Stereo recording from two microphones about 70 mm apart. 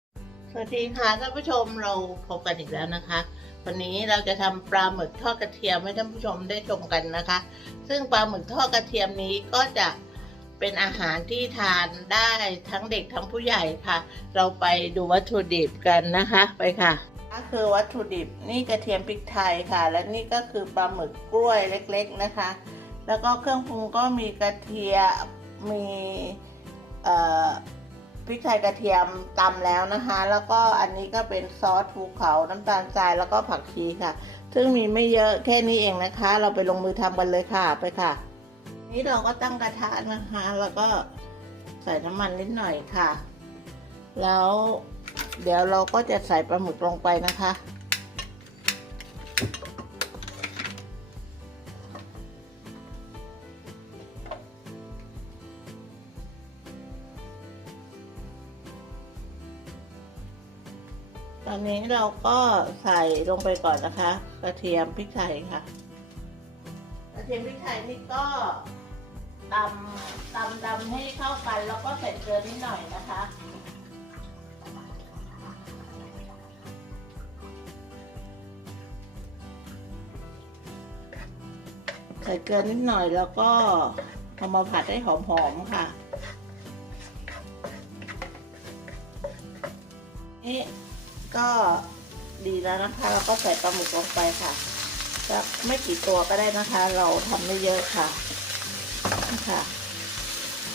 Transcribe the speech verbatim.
สวัสดีค่ะท่านผู้ชมเราพบกันอีกแล้วนะคะวันนี้เราจะทำปลาหมึกทอดกระเทียมให้ท่านผู้ชมได้ชมกันนะคะซึ่งปลาหมึกทอดกระเทียมนี้ก็จะเป็นอาหารที่ทานได้ทั้งเด็กทั้งผู้ใหญ่ค่ะเราไปดูวัตถุดิบกันนะคะไปค่ะก็คือวัตถุดิบนี่กระเทียมพริกไทยค่ะและนี่ก็คือปลาหมึกกล้วยเล็กๆนะคะแล้วก็เครื่องปรุงก็มีกระเทียมมีเอ่อพริกไทยกระเทียมตำแล้วนะคะแล้วก็อันนี้ก็เป็นซอสภูเขาน้ำตาลทรายแล้วก็ผักชีค่ะซึ่งมีไม่เยอะแค่นี้เองนะคะเราไปลงมือทำกันเลยค่ะไปค่ะนี้เราก็ตั้งกระทะนะคะแล้วก็ใส่น้ำมันนิดหน่อยค่ะแล้วเดี๋ยวเราก็จะใส่ปลาหมึกลงไปนะคะตอนนี้เราก็ใส่ลงไปก่อนนะคะกระเทียมพริกไทยค่ะกระเทียมพริกไทยนี่ก็ตำตำตำให้เข้ากันแล้วก็ใส่เกลือนิดหน่อยนะคะใส่เกลือนิดหน่อยแล้วก็เอามาผัดให้หอมๆค่ะนี่ก็ดีแล้วนะคะแล้วก็ใส่ปลาหมึกลงไปค่ะจะไม่กี่ตัวก็ได้นะคะเราทำไม่เยอะค่ะนะคะ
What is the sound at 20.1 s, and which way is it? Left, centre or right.
A woman's voice, right.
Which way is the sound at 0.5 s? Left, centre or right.
Centre.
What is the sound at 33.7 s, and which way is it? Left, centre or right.
A woman's voice, right.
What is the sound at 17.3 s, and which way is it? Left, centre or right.
A woman's voice, right.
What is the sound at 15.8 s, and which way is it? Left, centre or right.
A woman's voice, left.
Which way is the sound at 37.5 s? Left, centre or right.
Right.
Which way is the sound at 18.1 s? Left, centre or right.
Centre.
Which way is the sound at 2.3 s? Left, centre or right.
Centre.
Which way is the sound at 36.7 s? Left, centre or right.
Right.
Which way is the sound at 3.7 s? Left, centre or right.
Centre.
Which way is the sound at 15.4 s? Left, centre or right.
Centre.